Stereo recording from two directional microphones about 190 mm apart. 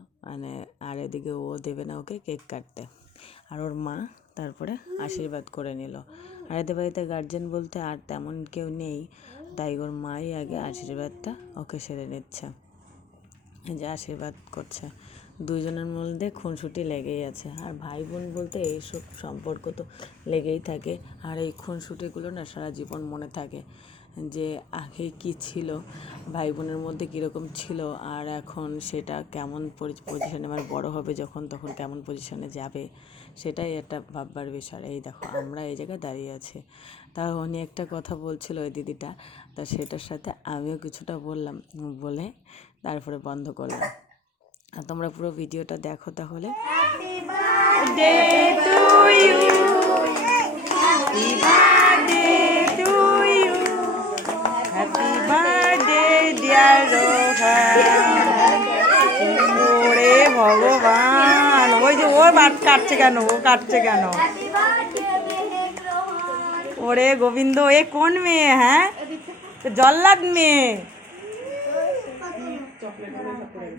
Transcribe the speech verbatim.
মানে আর এদিকে ও দেবে না ওকে কেক কাটতে, আর ওর মা তারপরে আশীর্বাদ করে নিল। আর এদের বাড়িতে গার্জেন বলতে আর তেমন কেউ নেই, তাই ওর মাই আগে আশীর্বাদটা ওকে সেরে নিচ্ছে, এই যে আশীর্বাদ করছে। দুইজনের মধ্যে খুনসুটি লেগেই আছে, আর ভাই বোন বলতে এইসব সম্পর্ক তো লেগেই থাকে। আর এই খুনসুটিগুলো না সারা জীবন মনে থাকে, যে আগে কি ছিল, ভাই বোনের মধ্যে কীরকম ছিল, আর এখন সেটা কেমন পজিশনে আমার বড় হবে যখন, তখন কেমন পজিশনে যাবে, সেটাই একটা ভাববার বিষয়। এই দেখো আমরা এই জায়গায় দাঁড়িয়ে আছি, তা উনি একটা কথা বলছিল ওই দিদিটা, তা সেটার সাথে আমিও কিছুটা বললাম, বলে তারপরে বন্ধ করলাম। আর তোমরা পুরো ভিডিওটা দেখো তাহলে। ওরে ভগবান, ওই যে ও বাট কাটছে কেন, ও কাটছে কেন? ওরে গোবিন্দ, এ কোন মেয়ে? হ্যাঁ জল্লাদ মেয়ে।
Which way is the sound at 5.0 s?
35° left (ahead or behind).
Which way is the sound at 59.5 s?
10° right (ahead or behind).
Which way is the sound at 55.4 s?
5° right (ahead or behind).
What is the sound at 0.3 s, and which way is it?
Speech, 30° left (ahead or behind).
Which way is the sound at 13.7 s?
30° left (ahead or behind).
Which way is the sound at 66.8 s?
10° right (ahead or behind).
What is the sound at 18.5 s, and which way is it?
Speech, 30° left (ahead or behind).